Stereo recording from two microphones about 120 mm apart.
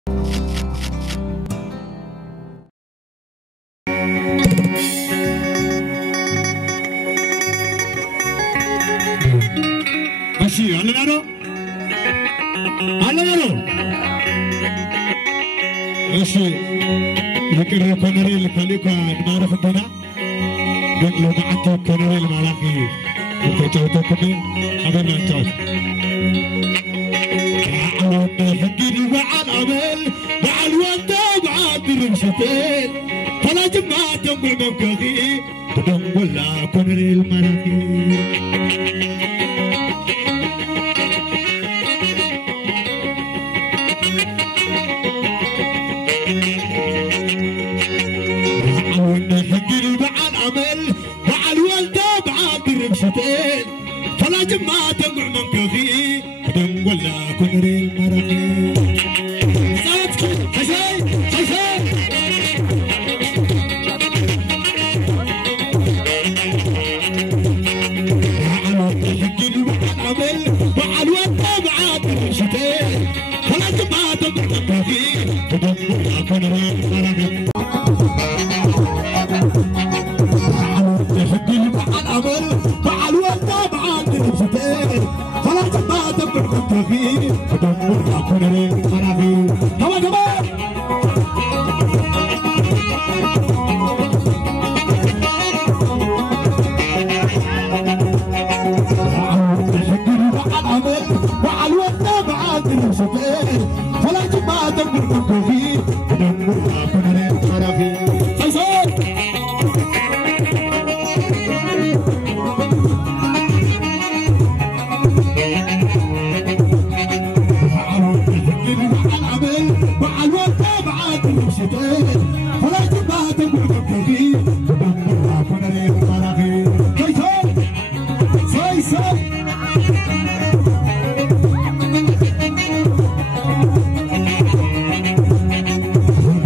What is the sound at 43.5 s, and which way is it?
Music, 30° right (ahead or behind).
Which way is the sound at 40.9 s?
30° right (ahead or behind).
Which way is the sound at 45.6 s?
30° right (ahead or behind).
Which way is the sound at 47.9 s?
30° right (ahead or behind).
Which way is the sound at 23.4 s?
25° right (ahead or behind).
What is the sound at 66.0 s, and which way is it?
Music, 30° right (ahead or behind).